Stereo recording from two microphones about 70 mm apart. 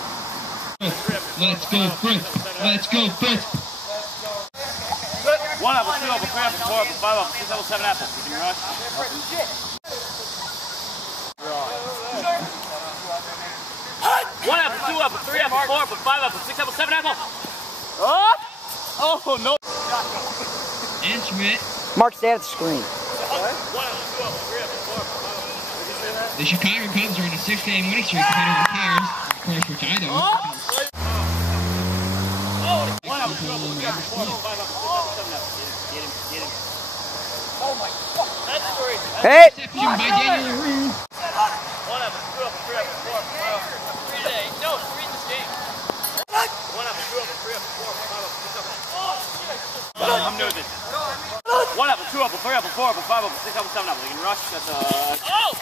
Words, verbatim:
Let's go, Fritz. Let's go, Fritz. One apple, two apple, three apple, four apple, five apple, six apple, seven apple. You can rush. One apple, two apple, three apple, four apple, five apple, six apple, seven apple. Oh! Oh no! Instrument. Mark, stay at the screen. The Chicago Cubs are in a six-game winning streak compared to the Bears, of course, which I don't. Oh! One apple, two apple, three apple, four apple, five apple, six apple, seven apple. Get him, get him. Oh my God! That's crazy. Hey! Reception by Daniel Roux. One apple, two apple, three apple, four apple, five apple. Three today. No, three in this game. One apple, two apple, three apple, four apple, five apple, six apple. I'm new with this. One apple, two apple, three apple, four apple, five apple, six apple, seven apple. You can rush. That's a. Uh, oh!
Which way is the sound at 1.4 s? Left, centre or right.
Centre.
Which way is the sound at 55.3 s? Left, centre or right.
Centre.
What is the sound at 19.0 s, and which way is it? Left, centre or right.
Speech, left.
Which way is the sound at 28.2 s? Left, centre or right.
Centre.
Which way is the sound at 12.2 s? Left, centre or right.
Centre.